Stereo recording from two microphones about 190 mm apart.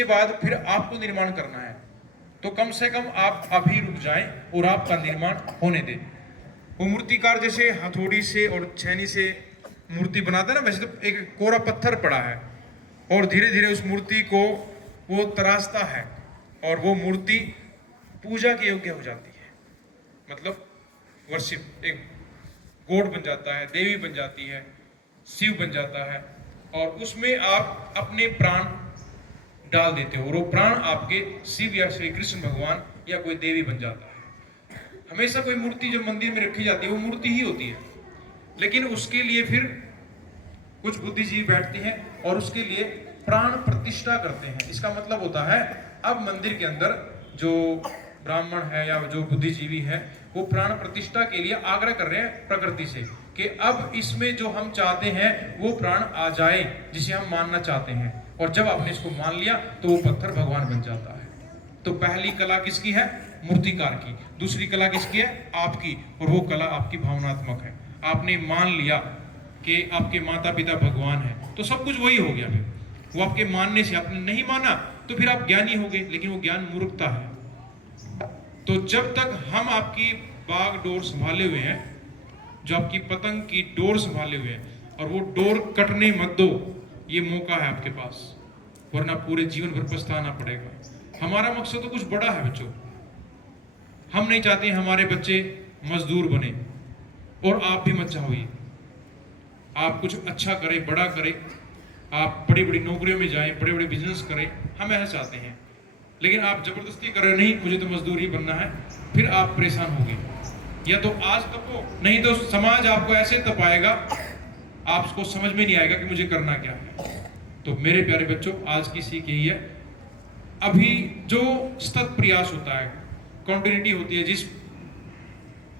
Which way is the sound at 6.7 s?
85° right.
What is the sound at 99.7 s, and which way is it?
A man's voice, 30° right (ahead or behind).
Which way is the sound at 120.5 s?
30° right (ahead or behind).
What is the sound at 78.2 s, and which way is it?
A man's voice, 35° right (ahead or behind).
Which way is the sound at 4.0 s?
35° right (ahead or behind).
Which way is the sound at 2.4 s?
70° right (ahead or behind).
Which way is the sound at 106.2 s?
30° right (ahead or behind).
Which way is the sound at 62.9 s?
30° right (ahead or behind).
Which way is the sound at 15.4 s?
90° right.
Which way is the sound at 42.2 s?
25° right (ahead or behind).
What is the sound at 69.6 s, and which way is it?
A man's voice, 35° right (ahead or behind).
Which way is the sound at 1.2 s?
35° right (ahead or behind).